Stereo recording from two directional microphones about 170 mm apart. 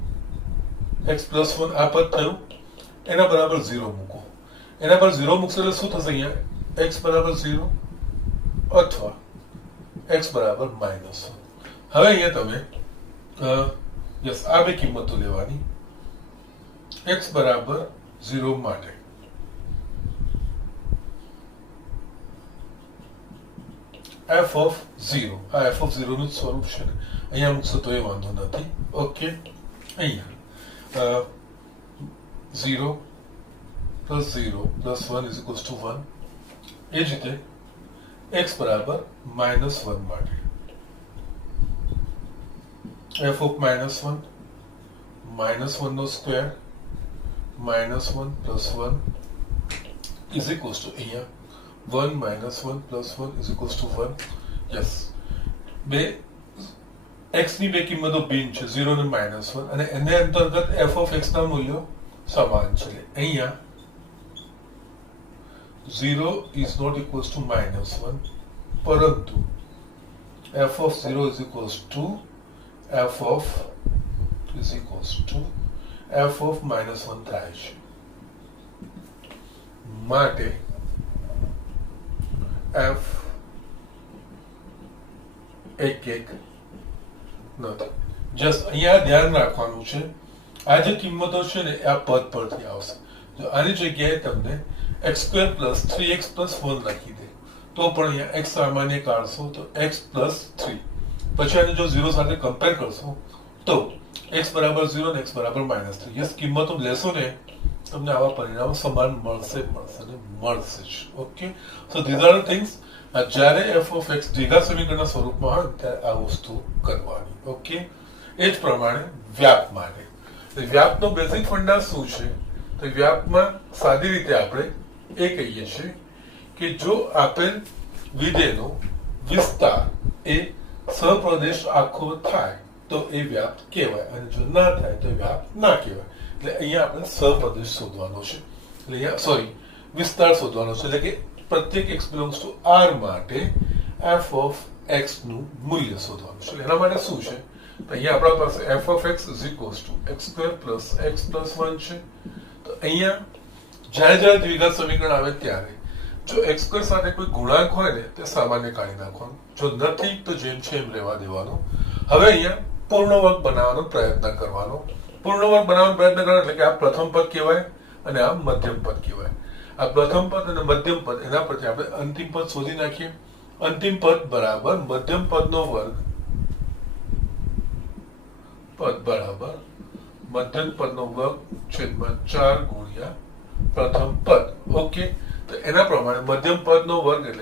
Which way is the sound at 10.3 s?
30° right (ahead or behind).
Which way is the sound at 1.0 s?
25° right (ahead or behind).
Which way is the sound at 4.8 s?
25° right (ahead or behind).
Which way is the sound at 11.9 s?
30° right (ahead or behind).